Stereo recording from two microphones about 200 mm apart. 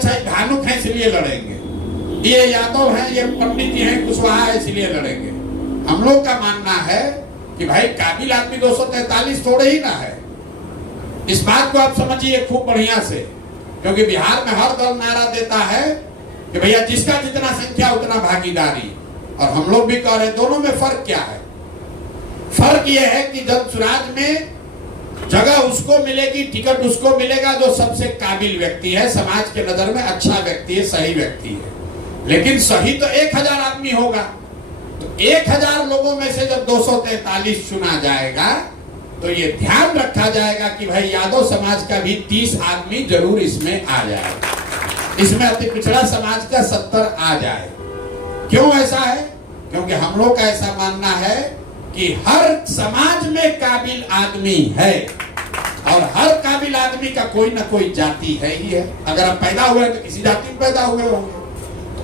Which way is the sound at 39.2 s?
45° right (ahead or behind).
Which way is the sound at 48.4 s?
45° right (ahead or behind).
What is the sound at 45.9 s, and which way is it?
Speech, 45° right (ahead or behind).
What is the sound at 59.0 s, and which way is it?
Speech, 45° right (ahead or behind).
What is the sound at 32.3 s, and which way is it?
A man's voice, 45° right (ahead or behind).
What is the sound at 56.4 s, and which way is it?
Speech, 45° right (ahead or behind).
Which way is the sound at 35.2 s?
45° right (ahead or behind).